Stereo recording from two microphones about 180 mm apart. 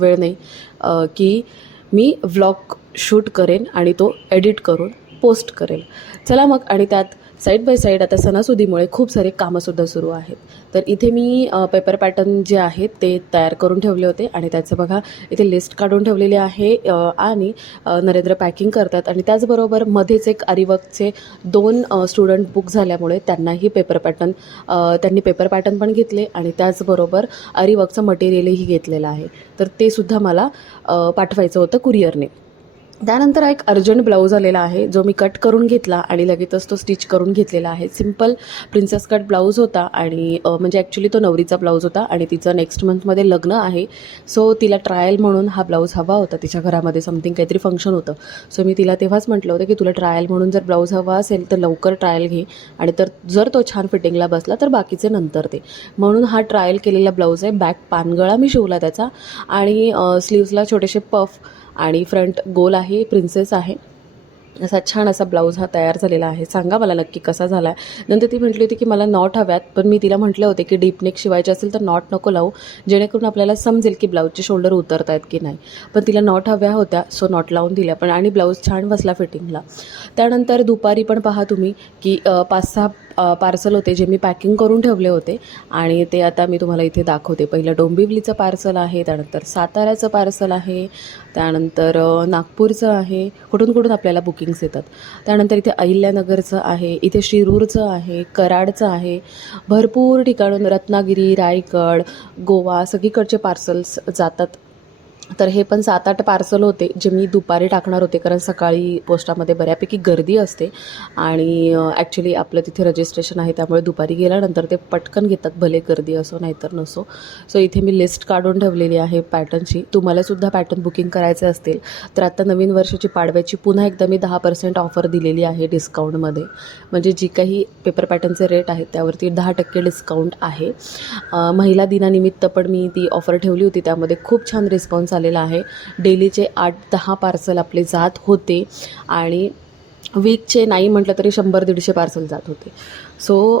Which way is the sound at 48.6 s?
30° right (ahead or behind).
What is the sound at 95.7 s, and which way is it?
A woman's voice, 35° right (ahead or behind).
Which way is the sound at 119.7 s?
35° right (ahead or behind).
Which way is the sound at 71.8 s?
30° right (ahead or behind).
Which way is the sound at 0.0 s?
35° right (ahead or behind).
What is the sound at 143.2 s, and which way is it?
Speech, 55° right (ahead or behind).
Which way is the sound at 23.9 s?
35° right (ahead or behind).